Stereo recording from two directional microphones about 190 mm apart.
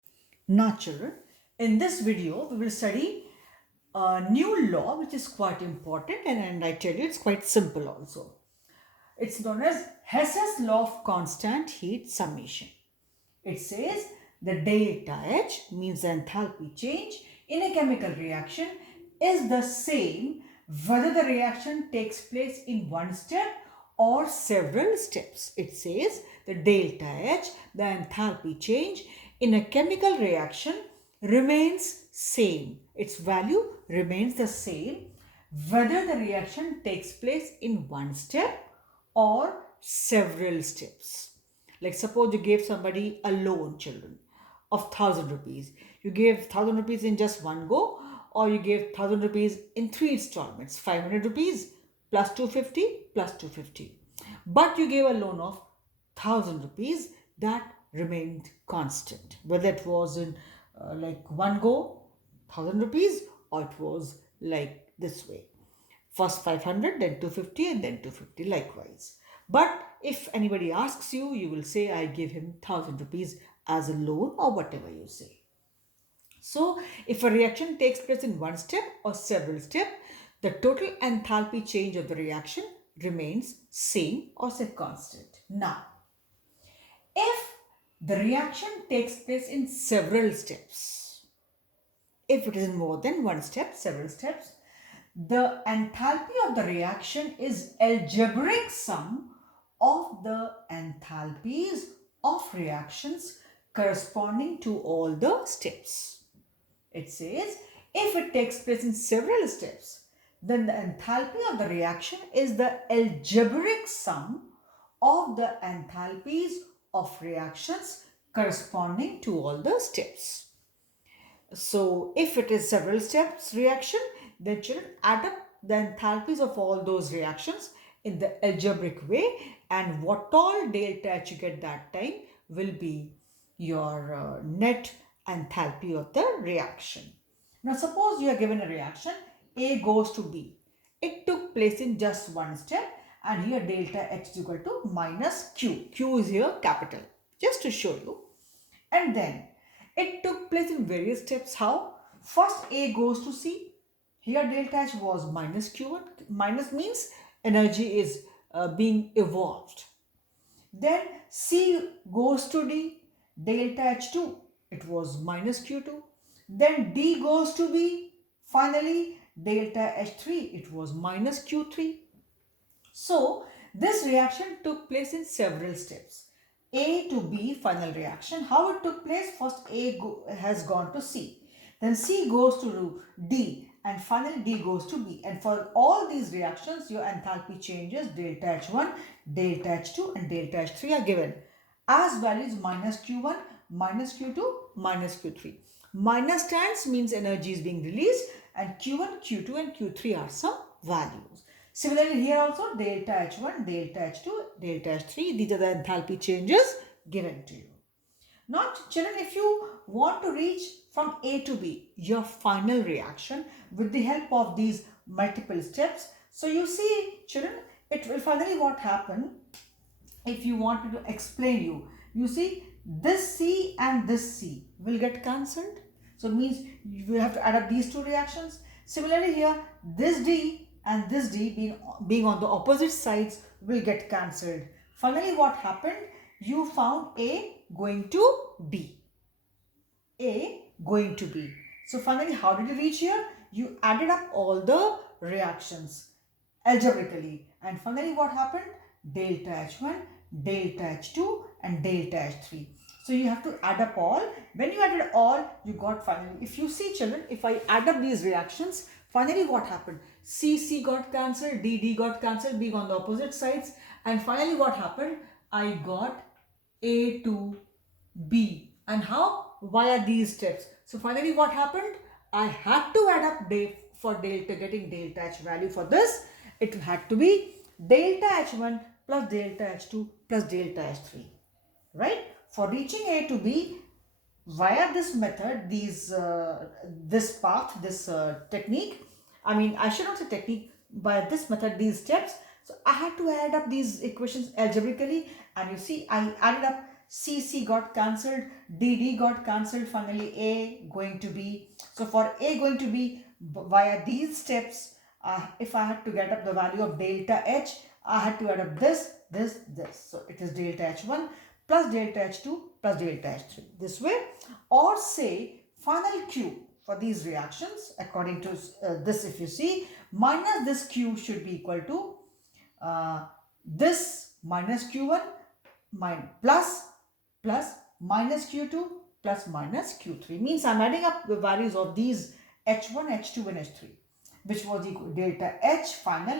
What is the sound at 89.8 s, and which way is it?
A woman's voice, 35° right (ahead or behind).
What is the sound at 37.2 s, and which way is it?
Speech, 35° right (ahead or behind).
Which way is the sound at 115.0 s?
40° right (ahead or behind).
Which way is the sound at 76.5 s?
40° right (ahead or behind).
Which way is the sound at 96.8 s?
30° right (ahead or behind).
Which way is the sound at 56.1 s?
30° right (ahead or behind).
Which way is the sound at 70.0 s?
40° right (ahead or behind).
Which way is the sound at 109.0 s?
40° right (ahead or behind).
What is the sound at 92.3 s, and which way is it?
A woman's voice, 40° right (ahead or behind).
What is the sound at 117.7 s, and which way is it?
Speech, 20° right (ahead or behind).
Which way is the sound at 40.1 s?
35° right (ahead or behind).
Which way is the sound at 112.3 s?
35° right (ahead or behind).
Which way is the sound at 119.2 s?
40° right (ahead or behind).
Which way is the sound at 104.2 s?
35° right (ahead or behind).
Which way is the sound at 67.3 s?
40° right (ahead or behind).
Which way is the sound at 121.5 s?
40° right (ahead or behind).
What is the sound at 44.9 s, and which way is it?
Speech, 40° right (ahead or behind).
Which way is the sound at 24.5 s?
40° right (ahead or behind).